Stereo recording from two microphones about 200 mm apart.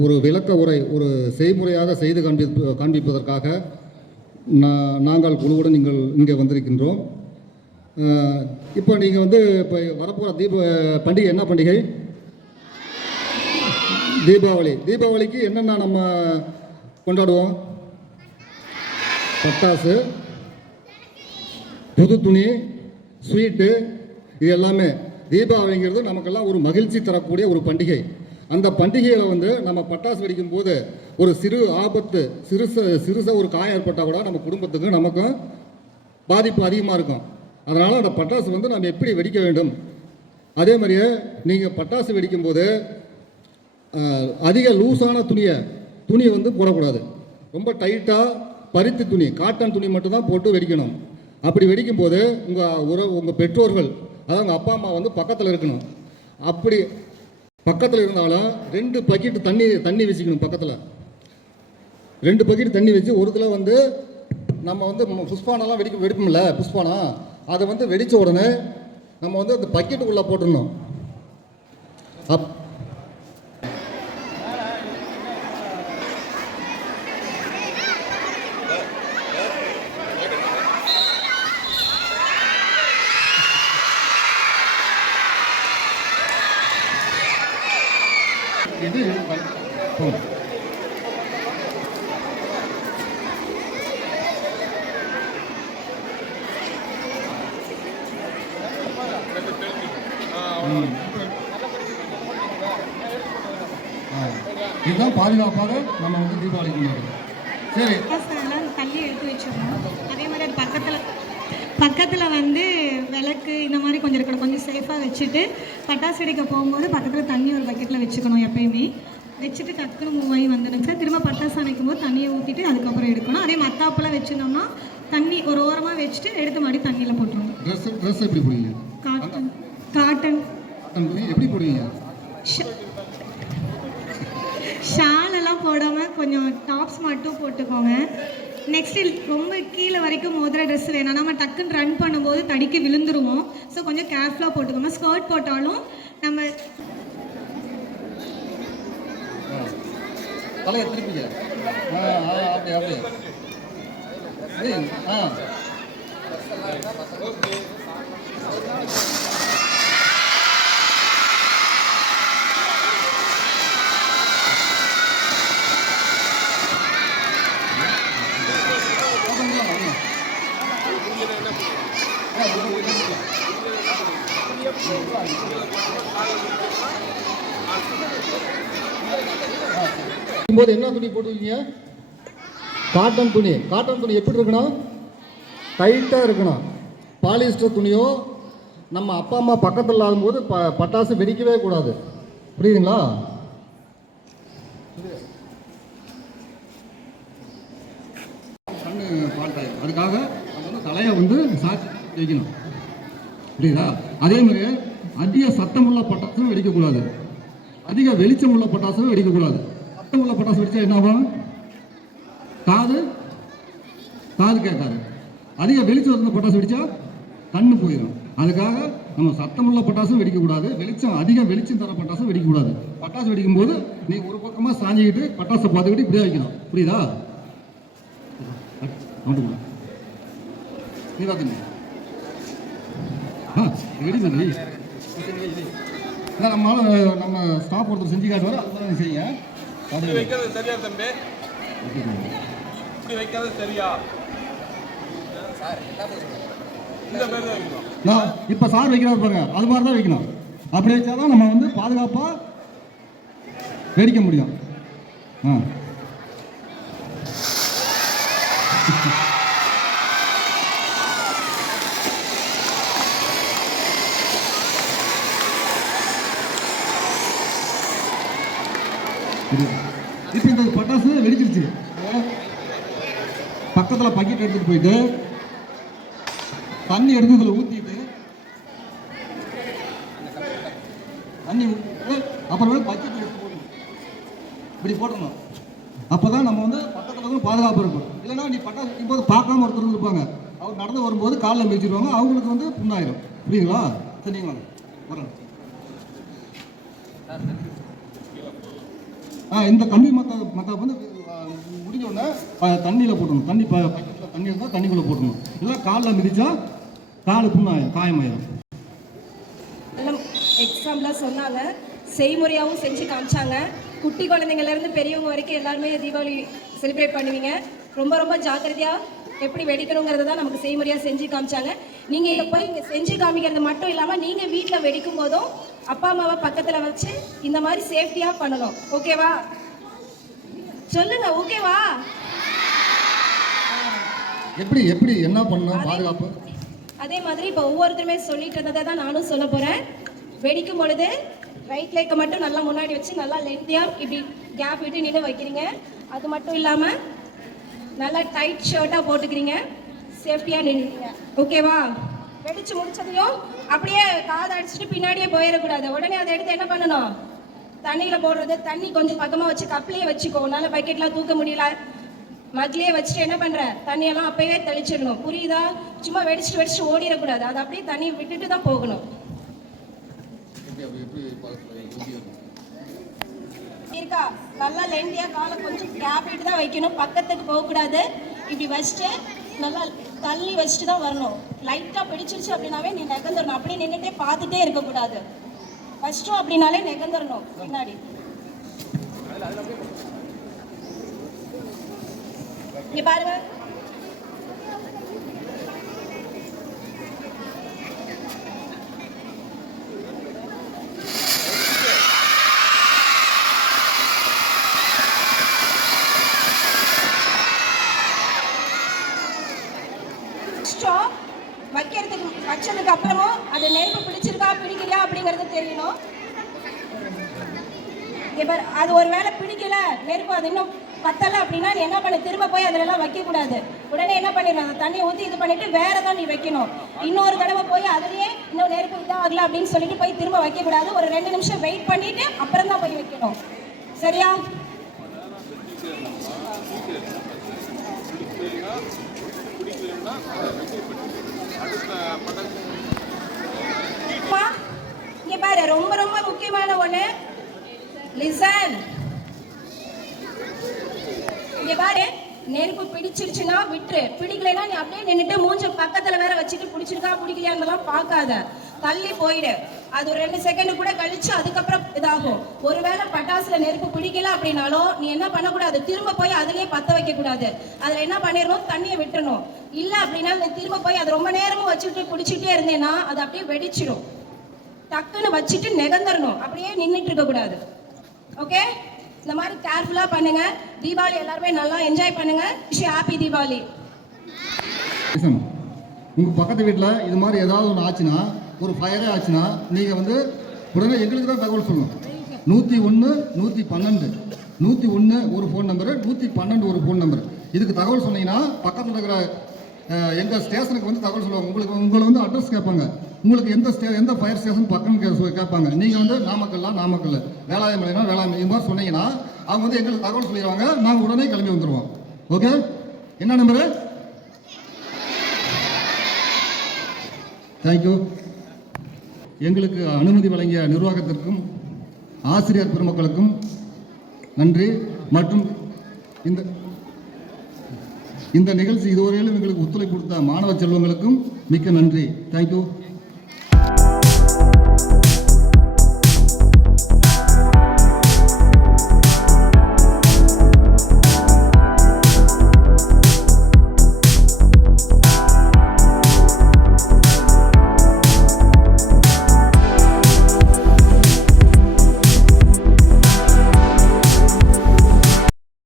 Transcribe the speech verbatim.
ஒரு விளக்க உரை ஒரு செய்முறையாக செய்து காண்பிப்பு காண்பிப்பதற்காக நாங்கள் குழுவுடன் நீங்கள் இங்கே வந்திருக்கின்றோம். இப்போ நீங்கள் வந்து இப்போ வரப்போகிற தீப பண்டிகை என்ன பண்டிகை? தீபாவளி. தீபாவளிக்கு என்னென்ன நம்ம கொண்டாடுவோம்? பட்டாசு, புது துணி, ஸ்வீட்டு, இது எல்லாமே. தீபாவளிங்கிறது நமக்கெல்லாம் ஒரு மகிழ்ச்சி தரக்கூடிய ஒரு பண்டிகை. அந்த பண்டிகையில் வந்து நம்ம பட்டாசு வெடிக்கும் போது ஒரு சிறு ஆபத்து, சிறுச சிறுசாக ஒரு காயம் ஏற்பட்டால் கூட நம்ம குடும்பத்துக்கு நமக்கும் பாதிப்பு அதிகமாக இருக்கும். அதனால் அந்த பட்டாசு வந்து நம்ம எப்படி வெடிக்க வேண்டும், அதே மாதிரியே நீங்கள் பட்டாசு வெடிக்கும் போது அதிக லூஸான துணியை துணி வந்து போடக்கூடாது. ரொம்ப டைட்டாக பருத்தி துணி, காட்டன் துணி மட்டும்தான் போட்டு வெடிக்கணும். அப்படி வெடிக்கும்போது உங்கள் உறவு உங்கள் பெற்றோர்கள், அதாவது உங்கள் அப்பா அம்மா வந்து பக்கத்தில் இருக்கணும். அப்படி பக்கத்தில் இருந்தாலும் ரெண்டு பக்கெட்டு தண்ணி தண்ணி வச்சுக்கணும். பக்கத்தில் ரெண்டு பக்கெட்டு தண்ணி வச்சு ஒரு இதில் வந்து நம்ம வந்து புஷ்பானெல்லாம் வெடிக்க வெடிப்போம்ல, புஷ்பானம், அதை வந்து வெடித்த உடனே நம்ம வந்து அந்த பக்கெட்டுக்குள்ளே போட்டுடணும். அப் இது இதுதான் பாதுகாப்பாக நம்ம வந்து தீபாவளி கொண்டாடுறோம். சரி, தள்ளி எடுத்து வச்சிடணும். அதே மாதிரி பக்கத்தில் பக்கத்தில் வந்து விளக்கு இந்த மாதிரி கொஞ்சம் இருக்கணும். கொஞ்சம் சேஃபாக வச்சுட்டு பட்டாசு வெடிக்க போகும்போது பக்கத்தில் தண்ணி ஒரு பக்கெட்டில் வச்சுக்கணும். எப்பயுமே வச்சுட்டு டக்குன்னு மூவ் ஆகி வந்துடும் சார். திரும்ப பட்டாசு அணைக்கும் போது தண்ணியை ஊற்றிட்டு அதுக்கப்புறம் எடுக்கணும். அதே மத்தாப்பெல்லாம் வச்சுருந்தோம்னா தண்ணி ஒரு ஓரமாக வச்சுட்டு எடுத்து மறுபடியும் தண்ணியில் போட்டுருவோம். ட்ரெஸ் ட்ரெஸ் எப்படி போடுவீங்க? காட்டன் காட்டன் எப்படி போடுவீங்க? ஷாலெல்லாம் போடாமல் கொஞ்சம் டாப்ஸ் மட்டும் போட்டுக்கோங்க. நெக்ஸ்ட்டு ரொம்ப கீழே வரைக்கும் மோதிர ட்ரெஸ் வேணாம். நம்ம டக்குன்னு ரன் பண்ணும்போது தடிக்க விழுந்துருவோம். ஸோ கொஞ்சம் கேர்ஃபுல்லாக போட்டுக்கோங்க. ஸ்கர்ட் போட்டாலும் நம்ம தலையை திருப்பிங்க. அப்படி அப்படி ஆ போது என்ன துணி போட்டுவீங்க? காட்டன் துணி. காட்டன் துணி எப்படி இருக்கணும்? டைட்டாக இருக்கணும். பாலிஸ்டர் துணியோ நம்ம அப்பா அம்மா பக்கத்தில் இல்லாத போது ப பட்டாசு வெடிக்கவே கூடாது. புரியுதுங்களா? கண்ணு பாட்டாயிடும். அதுக்காக நம்ம வந்து தலையை வந்து சாட்சி வைக்கணும். புரியுதா? அதே மாதிரி அதிக சத்தமுள்ள பட்டாசும் வெடிக்கக்கூடாது. அதிக வெளிச்சம் உள்ள பட்டாசும் வெடிக்கக்கூடாது. சத்தம் உள்ள பட்டாசு வெடிச்சா என்ன ஆகும்? காது காது கேட்காது. அதிக வெளிச்சம் இருந்த பட்டாசு வெடிச்சா கண்ணு போயிடும். அதுக்காக நம்ம சத்தமுள்ள பட்டாசும் வெடிக்கக்கூடாது, வெளிச்சம் அதிக வெளிச்சம் தர பட்டாசும் வெடிக்கக்கூடாது. பட்டாசு வெடிக்கும் போது நீ ஒரு பக்கமாக சாஞ்சிக்கிட்டு பட்டாசை பார்த்துக்கிட்டு இப்படியே வைக்கணும். புரியுதா? நீ பார்த்துங்க. ஆ வெடி பண்ணி நம்மளால நம்ம ஸ்டாப் ஒருத்தர் செஞ்சு காட்டுவார். அதுதான் செய்யுங்க. அப்படி வைக்கிறது சரியா தம்பி? இப்படி வைக்கிறது சரியா சார்? இந்த மாதிரி தான் வைக்கணும். நான் இப்போ சார் வைக்கிறாரு பாருங்க, அது மாதிரி தான் வைக்கணும். அப்படி வச்சாதான் நம்ம வந்து பாதுகாப்பாக வெடிக்க முடியும். ஆ இப்போ இந்த பட்டாசு வெடிச்சிருச்சு. பக்கத்தில் பக்கெட் எடுத்துகிட்டு போயிட்டு தண்ணி எடுத்து இதில் ஊற்றிட்டு தண்ணி அப்புறமே பக்கெட் எடுத்து போடணும், இப்படி போட்டணும். அப்போ தான் நம்ம வந்து பக்கத்தில் வந்து பாதுகாப்பு இருக்கும். இல்லைன்னா நீ பட்டா இப்போது பார்க்காம ஒருத்தர் இருப்பாங்க, அவர் நடந்து வரும்போது காலில் மிதிச்சிருவாங்க, அவங்களுக்கு வந்து புண்ணாயிரும். புரியுங்களா? சரி, நீங்கள் வாங்க வரணும். ஆ இந்த கம்பி மத்த மத்த வந்து முடிஞ்சோடனே தண்ணியில் போட்டணும். தண்ணி பக்கெட்டில் தண்ணி இருந்தால் தண்ணிக்குள்ளே போட்டணும். இல்லை காலில் மிதிச்சா கால் புண்ணாயிரும், காயமாயிரும். எக்ஸாம்பிளாக சொன்னாங்க, செய்முறையாகவும் செஞ்சு காமிச்சாங்க. குட்டி குழந்தைங்கள்லேருந்து பெரியவங்க வரைக்கும் எல்லாருமே தீபாவளி செலிப்ரேட் பண்ணுவீங்க. ரொம்ப ரொம்ப ஜாக்கிரதையாக எப்படி வெடிக்கணுங்கிறத தான் நமக்கு செய்முறையாக செஞ்சு காமிச்சாங்க. நீங்கள் இதை போய் இங்கே செஞ்சு காமிக்கிறது மட்டும் இல்லாமல் நீங்கள் வீட்டில் வெடிக்கும் போதும் அப்பா அம்மாவை பக்கத்தில் வச்சு இந்த மாதிரி சேஃப்டியாக பண்ணணும். ஓகேவா? சொல்லுங்க, ஓகேவா? எப்படி எப்படி என்ன பண்ணணும் பாதுகாப்பு? அதே மாதிரி இப்போ ஒவ்வொருத்தருமே சொல்லிட்டு இருந்ததை தான் நானும் சொல்ல போகிறேன். வெடிக்கும் பொழுது ரைட் லைக்கை மட்டும் நல்லா முன்னாடி வச்சு நல்லா லென்த்தியாக இப்படி கேப் விட்டு நின்று வைக்கிறீங்க. அது மட்டும் இல்லாமல் நல்லா டைட் ஷர்ட்டாக போட்டுக்கிறீங்க, சேஃப்டியாக நின்றுங்க. ஓகேவா? வெடிச்சு முடிச்சதையும் அப்படியே காதை அடிச்சுட்டு பின்னாடியே போயிடக்கூடாது. உடனே அதை எடுத்து என்ன பண்ணணும்? தண்ணியில் போடுறது. தண்ணி கொஞ்சம் பக்கமாக வச்சு கப்லேயே வச்சுக்கோ. நல்ல பக்கெட்லாம் தூக்க முடியல, மக்லேயே வச்சுட்டு என்ன பண்ணுற, தண்ணியெல்லாம் அப்போயே தெளிச்சிடணும். புரியுதா? சும்மா வெடிச்சுட்டு வெடிச்சுட்டு ஓடிடக்கூடாது. அதை அப்படியே தண்ணி விட்டுட்டு தான் போகணும். இருக்கா? நல்லா லென்த்தியாக காலை கொஞ்சம் கேப் விட்டு தான் வைக்கணும், பக்கத்துக்கு போகக்கூடாது. இப்படி வச்சுட்டு நல்லா தள்ளி வச்சுட்டு தான் வரணும். லைட்டாக பிடிச்சிருச்சு அப்படின்னாவே நீ நெகந்துடணும். அப்படியே நின்றுட்டே பார்த்துட்டே இருக்கக்கூடாது. வச்சிட்டோம் அப்படின்னாலே நெகந்துடணும் பின்னாடி. இங்கே பாருங்க, வைக்கிறதுக்கு வச்சதுக்கு அப்புறமும் அது நெருப்பு பிடிச்சிருக்கா பிடிக்கலையா அப்படிங்கிறது தெரியணும். இப்போ அது ஒரு வேளை பிடிக்கல, நெருப்பு அது இன்னும் பத்தலை அப்படின்னா நீ என்ன பண்ண, திரும்ப போய் அதிலெல்லாம் வைக்கக்கூடாது. உடனே என்ன பண்ணிடணும், அந்த தண்ணியை ஊற்றி இது பண்ணிட்டு வேற தான் நீ வைக்கணும். இன்னொரு தடவை போய் அதுலேயே இன்னும் நெருப்பு இதாக ஆகல அப்படின்னு சொல்லிட்டு போய் திரும்ப வைக்கக்கூடாது. ஒரு ரெண்டு நிமிஷம் வெயிட் பண்ணிட்டு அப்புறம் தான் போய் வைக்கணும். சரியா? இங்க பாரு, ரொம்ப ரொம்ப முக்கியமான ஒண்ணு. லிசன். இங்க பாரு, நெருப்பு பிடிச்சிருச்சுன்னா விட்டுரு, பிடிக்கலைன்னா நீ அப்படியே நின்றுட்டு மூஞ்ச பக்கத்துல வேற வச்சுட்டு பிடிச்சிருக்கா பிடிக்கலையான்னு பார்க்காத, தள்ளி போயிடு. அது ஒரு ரெண்டு செகண்ட் கூட கழிச்சு அதுக்கப்புறம் இதாகும். ஒருவேளை பட்டாசுல நெருப்பு பிடிக்கல அப்படின்னாலும் நீ என்ன பண்ணக்கூடாது, திரும்ப போய் அதுலயே பத்த வைக்க கூடாது. அதுல என்ன பண்ணிடணும், தண்ணியை விட்டுறணும். இல்ல அப்படின்னா நீ திரும்ப போய் அது ரொம்ப நேரமும் வச்சுட்டு பிடிச்சிட்டே இருந்தேன்னா அது அப்படியே வெடிச்சிடும். டக்குன்னு வச்சுட்டு நெகந்துடணும், அப்படியே நின்றுட்டு இருக்க கூடாது. ஓகே? இந்த மாதிரி கேர்ஃபுல்லா பண்ணுங்க. தீபாவளி எல்லாருமே நல்லா என்ஜாய் பண்ணுங்க. Wish you happy Deepavali. உங்க பக்கத்து வீட்டில் இது மாதிரி ஏதாவது ஒன்று ஆச்சுன்னா, ஒரு ஃபயரே ஆச்சுன்னா நீங்கள் வந்து உடனே எங்களுக்கு தான் தகவல் சொல்லணும். நூற்றி ஒன்று நூற்றி பன்னெண்டு நூற்றி ஒன்று ஒரு ஃபோன் நம்பரு, நூற்றி பன்னெண்டு ஒரு ஃபோன் நம்பர். இதுக்கு தகவல் சொன்னீங்கன்னா பக்கத்தில் இருக்கிற எங்கள் ஸ்டேஷனுக்கு வந்து தகவல் சொல்லுவாங்க. உங்களுக்கு உங்களை வந்து அட்ரஸ் கேட்பாங்க. உங்களுக்கு எந்த ஸ்டே எந்த ஃபயர் ஸ்டேஷன் பக்கம் கேட்பாங்க. நீங்கள் வந்து நாமக்கல்லாம் நாமக்கல், வேளாண்மைனா வேளாண்மை, இது மாதிரி சொன்னீங்கன்னா அவங்க வந்து எங்களுக்கு தகவல் சொல்லிடுவாங்க. நாங்கள் உடனே கிளம்பி வந்துடுவோம். ஓகே? என்ன நம்பரு? தேங்க்யூ. எங்களுக்கு அனுமதி வழங்கிய நிர்வாகத்திற்கும் ஆசிரியர் பெருமக்களுக்கும் நன்றி. மற்றும் இந்த இந்த நிகழ்ச்சி இதுவரையிலும் எங்களுக்கு ஒத்துழைப்பு கொடுத்த மாணவ செல்வங்களுக்கும் மிக்க நன்றி. தேங்க்யூ.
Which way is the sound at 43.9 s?
60° left (ahead or behind).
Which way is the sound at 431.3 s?
30° left (ahead or behind).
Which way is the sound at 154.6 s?
50° left (ahead or behind).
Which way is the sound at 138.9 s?
55° left (ahead or behind).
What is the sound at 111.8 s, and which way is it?
A woman's voice, 55° left (ahead or behind).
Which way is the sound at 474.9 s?
50° left (ahead or behind).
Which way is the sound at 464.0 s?
45° left (ahead or behind).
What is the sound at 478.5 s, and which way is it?
A woman's voice, 50° left (ahead or behind).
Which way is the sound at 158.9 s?
5° left (ahead or behind).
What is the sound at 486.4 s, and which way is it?
A man's voice, 50° left (ahead or behind).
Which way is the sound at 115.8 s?
55° left (ahead or behind).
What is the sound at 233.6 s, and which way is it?
Speech, 45° left (ahead or behind).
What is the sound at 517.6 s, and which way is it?
A man's voice, 55° left (ahead or behind).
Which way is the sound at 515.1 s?
55° right (ahead or behind).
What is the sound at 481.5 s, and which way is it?
A woman's voice, 50° left (ahead or behind).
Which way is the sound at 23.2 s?
60° left (ahead or behind).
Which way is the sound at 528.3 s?
50° left (ahead or behind).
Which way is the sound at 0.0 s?
60° left (ahead or behind).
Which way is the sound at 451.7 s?
50° left (ahead or behind).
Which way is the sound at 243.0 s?
5° left (ahead or behind).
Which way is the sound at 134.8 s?
55° left (ahead or behind).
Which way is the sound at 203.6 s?
50° left (ahead or behind).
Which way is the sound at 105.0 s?
50° left (ahead or behind).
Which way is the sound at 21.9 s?
60° left (ahead or behind).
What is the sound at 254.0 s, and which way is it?
A man's voice, 40° left (ahead or behind).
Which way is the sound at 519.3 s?
55° left (ahead or behind).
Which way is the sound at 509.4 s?
55° left (ahead or behind).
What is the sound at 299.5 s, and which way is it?
A man's voice, 35° left (ahead or behind).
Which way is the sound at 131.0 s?
55° left (ahead or behind).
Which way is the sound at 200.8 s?
50° left (ahead or behind).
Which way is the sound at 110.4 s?
55° left (ahead or behind).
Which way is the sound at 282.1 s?
30° left (ahead or behind).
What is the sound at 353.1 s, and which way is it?
A woman's voice, 50° left (ahead or behind).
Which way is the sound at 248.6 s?
40° left (ahead or behind).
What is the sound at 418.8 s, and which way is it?
A woman's voice, 30° left (ahead or behind).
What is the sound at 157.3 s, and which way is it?
Speech, 35° left (ahead or behind).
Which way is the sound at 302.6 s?
35° left (ahead or behind).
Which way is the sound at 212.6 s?
45° left (ahead or behind).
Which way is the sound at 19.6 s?
60° left (ahead or behind).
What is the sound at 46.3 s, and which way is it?
A man's voice, 60° left (ahead or behind).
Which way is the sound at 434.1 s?
30° left (ahead or behind).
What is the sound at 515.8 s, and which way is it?
Crowd, 55° right (ahead or behind).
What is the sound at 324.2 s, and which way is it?
A woman's voice, 45° left (ahead or behind).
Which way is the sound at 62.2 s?
60° left (ahead or behind).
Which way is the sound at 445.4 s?
45° left (ahead or behind).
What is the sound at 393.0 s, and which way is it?
A woman's voice, 35° left (ahead or behind).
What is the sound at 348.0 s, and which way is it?
A woman's voice, 50° left (ahead or behind).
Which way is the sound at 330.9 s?
45° left (ahead or behind).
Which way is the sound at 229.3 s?
45° left (ahead or behind).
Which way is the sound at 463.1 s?
45° left (ahead or behind).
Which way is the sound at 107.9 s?
55° left (ahead or behind).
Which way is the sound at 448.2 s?
50° left (ahead or behind).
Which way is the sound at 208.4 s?
45° left (ahead or behind).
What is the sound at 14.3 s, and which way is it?
A man's voice, 60° left (ahead or behind).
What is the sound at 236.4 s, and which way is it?
A man's voice, 45° left (ahead or behind).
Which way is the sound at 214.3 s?
45° left (ahead or behind).